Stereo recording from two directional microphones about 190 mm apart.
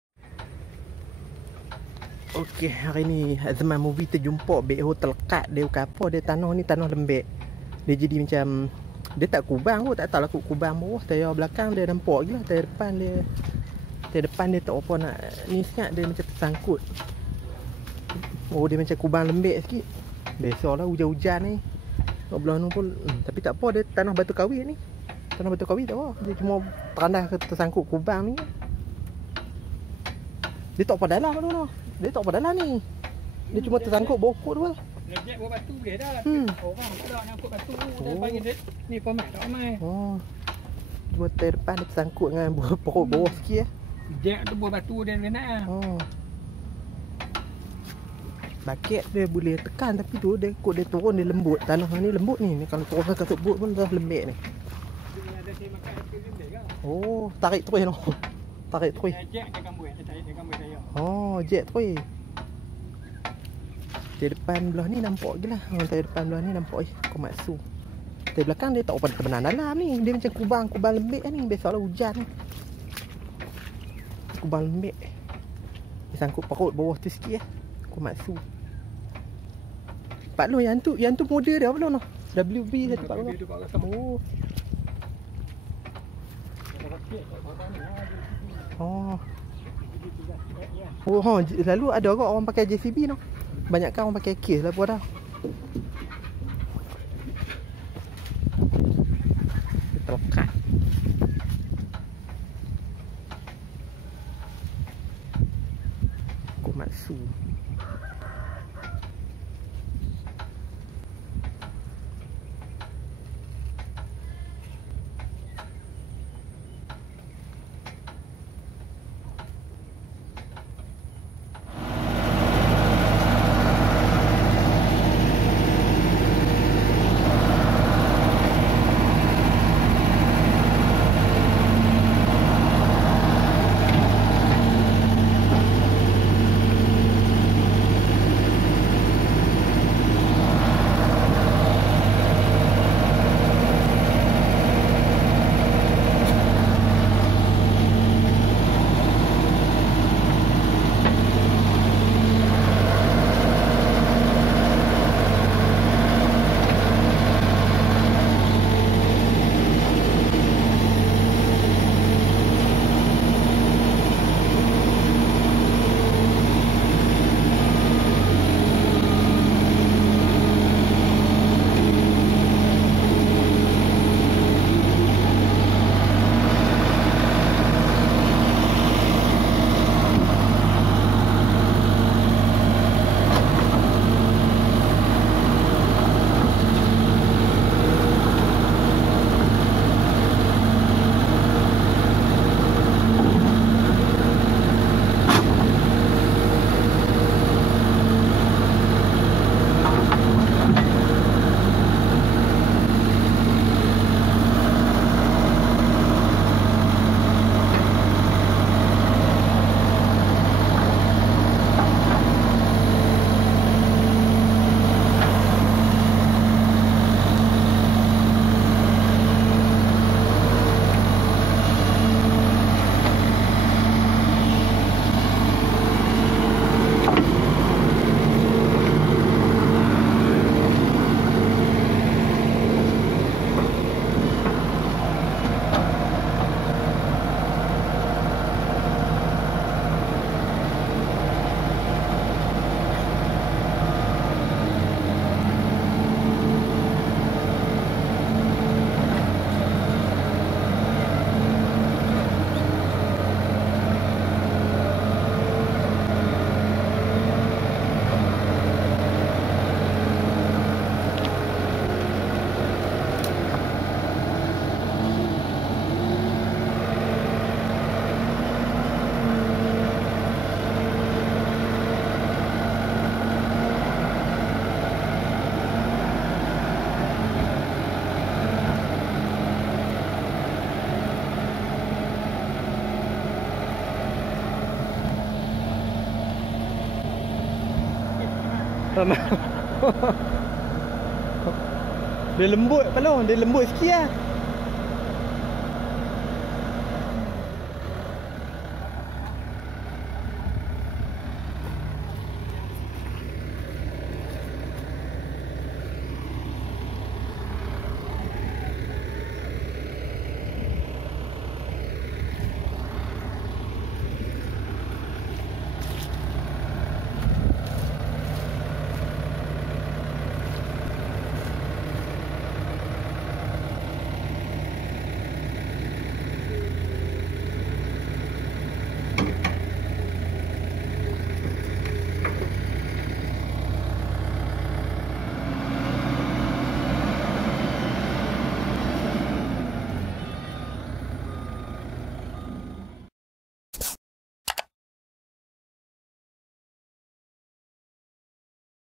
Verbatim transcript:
Okey, hari ni Azman Movie terjumpa beg hotel kat dia bukan apa, dia tanah ni tanah lembek. Dia jadi macam dia tak kubang pun, tak tahu lah kubang bawah, tayar belakang dia nampak je lah, tayar depan dia. Tayar depan dia tak apa nak ni sangat, dia macam tersangkut. Oh, dia macam kubang lembek sikit. Biasalah hujan-hujan ni. Kat belah ni pun hmm, tapi tak apa, dia tanah batu kawin ni. Tanah batu kawin tak apa, dia cuma terandah tersangkut kubang ni. Dia tak apa dalam tu lah. Dia tak apa dalam ni. Dia cuma tersangkut bokok tu lah. Lejek buat batu boleh dah. Hmm. Orang tak ada nak angkut batu. Oh. Dah panggil dia. Ni format tak ramai. Oh. Cuma tayar depan dia tersangkut dengan pokok hmm. bawah sikit lah. Jack tu buat batu dia nak lah. Oh. Baket dia boleh tekan, tapi tu dia kot dia turun dia lembut. Tanah ni lembut ni. ni kalau turun kasut boot pun dah lembek ni. Dia ada makan lembek ke? Oh, tarik terus noh. Tarik terus. Jack dia gambar, dia tarik dia gambar saya. Oh, jet terus. Tayar depan belah ni nampak je lah. Orang tayar depan belah ni nampak je. Kau maksud. Tayar belakang dia tak apa tebenan dalam ni. Dia macam kubang-kubang lembek ni. Biasalah hujan ni. Kubang lembek. Dia sangkut perut bawah tu sikit lah. Kau maksud. Pak Long yang tu, yang tu model dia apa Long? W B satu Pak Long. Oh. Oh. Oh, ha, lalu ada orang orang pakai J C B noh. Banyakkan orang pakai case lah buat dah. Terlekat. Komatsu. Dia lembut pelong, dia lembut sikit lah.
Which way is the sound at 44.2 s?
60° right (ahead or behind).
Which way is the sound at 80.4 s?
20° right (ahead or behind).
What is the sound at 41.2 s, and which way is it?
Speech, 10° right (ahead or behind).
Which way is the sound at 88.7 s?
5° left (ahead or behind).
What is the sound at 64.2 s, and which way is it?
Speech, 15° right (ahead or behind).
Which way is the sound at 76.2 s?
15° right (ahead or behind).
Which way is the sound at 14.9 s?
20° right (ahead or behind).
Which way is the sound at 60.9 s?
5° right (ahead or behind).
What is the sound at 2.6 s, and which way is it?
Speech, 15° right (ahead or behind).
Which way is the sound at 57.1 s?
15° right (ahead or behind).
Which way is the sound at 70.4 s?
20° right (ahead or behind).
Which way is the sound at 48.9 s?
10° right (ahead or behind).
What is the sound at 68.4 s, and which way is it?
Speech, 25° right (ahead or behind).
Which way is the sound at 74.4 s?
5° right (ahead or behind).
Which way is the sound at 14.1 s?
5° right (ahead or behind).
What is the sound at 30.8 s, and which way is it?
Speech, 10° right (ahead or behind).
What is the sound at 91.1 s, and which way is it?
Speech, centre (ahead or behind).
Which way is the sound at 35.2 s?
50° right (ahead or behind).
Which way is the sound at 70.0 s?
5° right (ahead or behind).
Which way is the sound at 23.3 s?
20° right (ahead or behind).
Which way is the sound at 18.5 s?
15° right (ahead or behind).